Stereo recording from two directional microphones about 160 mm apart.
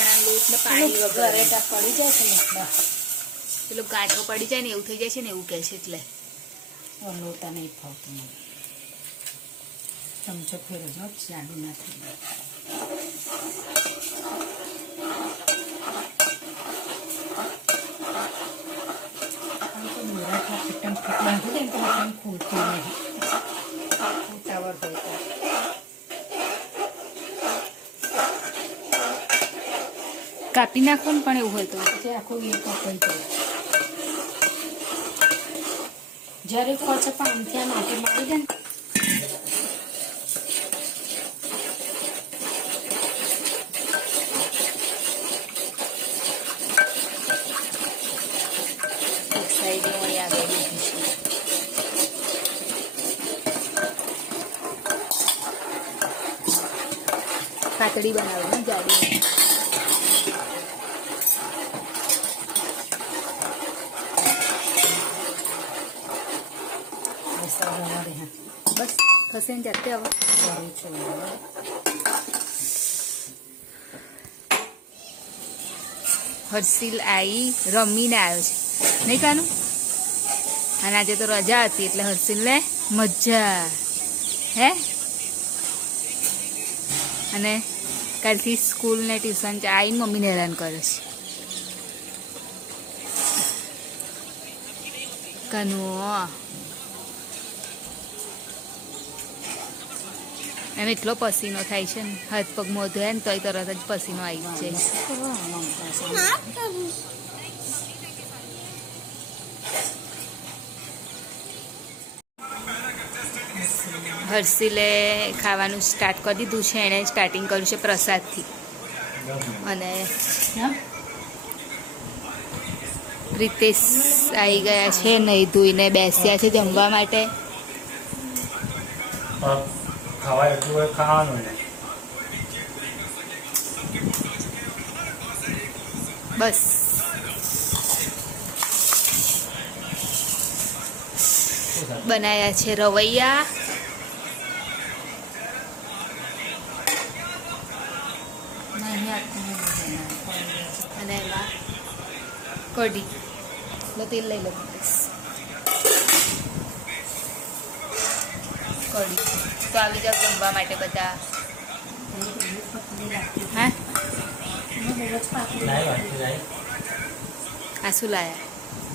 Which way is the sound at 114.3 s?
5° left (ahead or behind).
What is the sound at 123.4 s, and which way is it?
Speech, 20° left (ahead or behind).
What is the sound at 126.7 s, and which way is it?
Speech, 45° left (ahead or behind).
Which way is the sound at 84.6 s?
5° left (ahead or behind).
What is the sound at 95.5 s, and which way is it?
Speech, centre (ahead or behind).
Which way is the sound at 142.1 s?
5° right (ahead or behind).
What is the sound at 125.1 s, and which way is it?
Music, 50° left (ahead or behind).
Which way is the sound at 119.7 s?
5° right (ahead or behind).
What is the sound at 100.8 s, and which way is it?
Speech, 5° left (ahead or behind).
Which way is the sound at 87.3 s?
5° left (ahead or behind).